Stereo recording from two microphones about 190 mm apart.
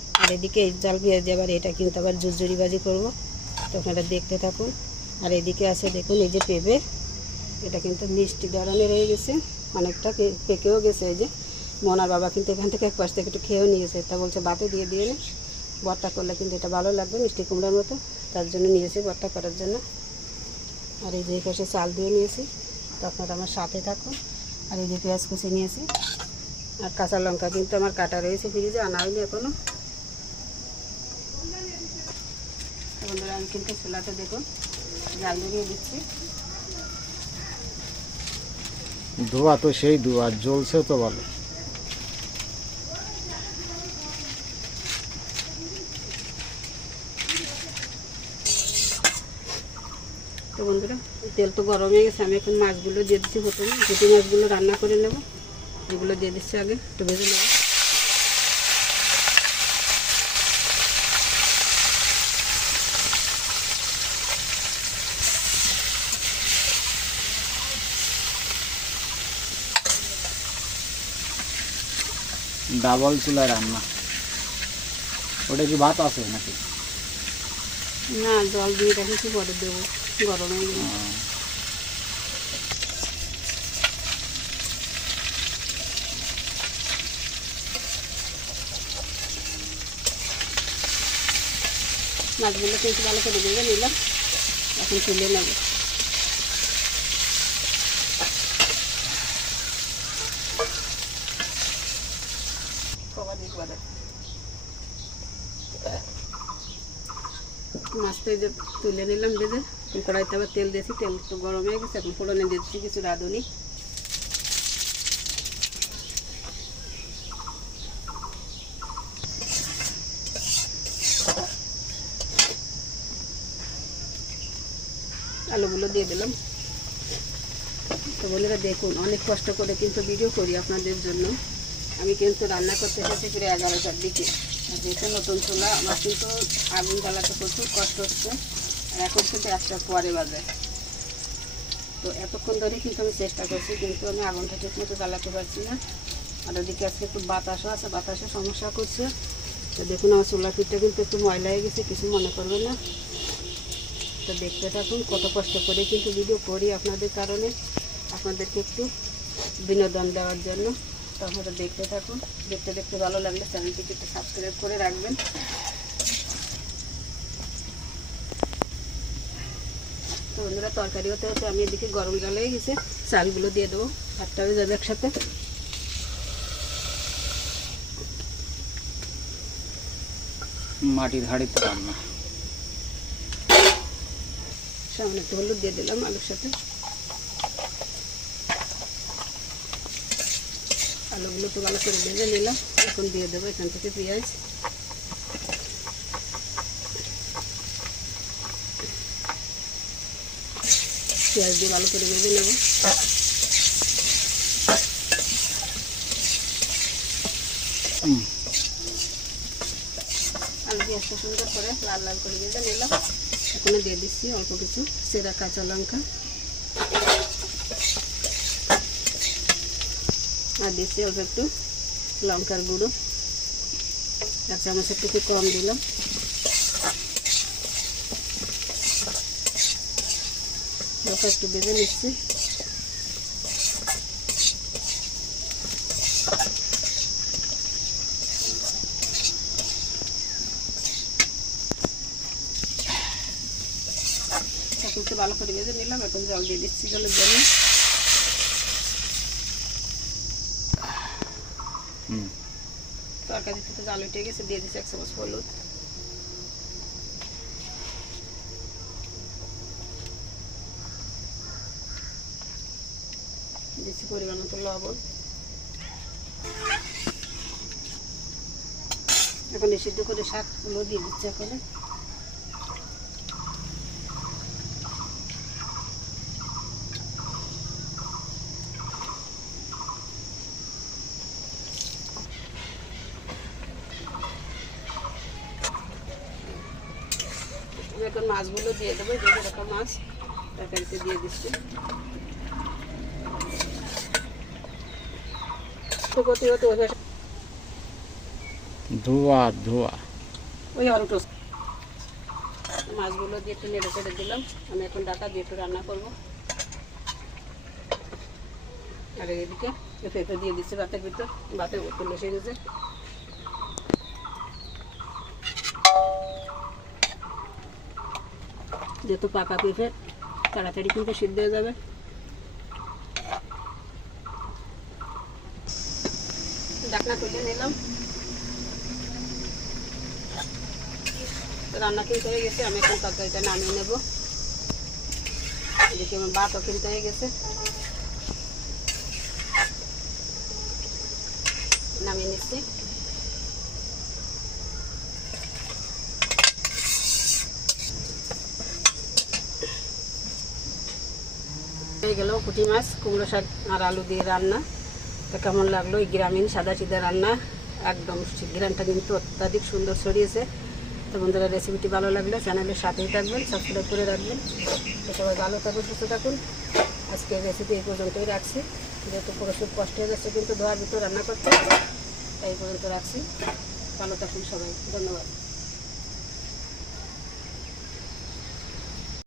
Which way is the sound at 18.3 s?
Centre (ahead or behind).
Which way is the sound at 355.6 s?
10° left (ahead or behind).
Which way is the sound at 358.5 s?
15° left (ahead or behind).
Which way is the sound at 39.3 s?
Centre (ahead or behind).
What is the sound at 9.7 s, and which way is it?
Cricket, 25° left (ahead or behind).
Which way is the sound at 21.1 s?
20° right (ahead or behind).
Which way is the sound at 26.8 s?
10° left (ahead or behind).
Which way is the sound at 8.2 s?
35° left (ahead or behind).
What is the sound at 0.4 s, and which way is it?
Speech, 40° left (ahead or behind).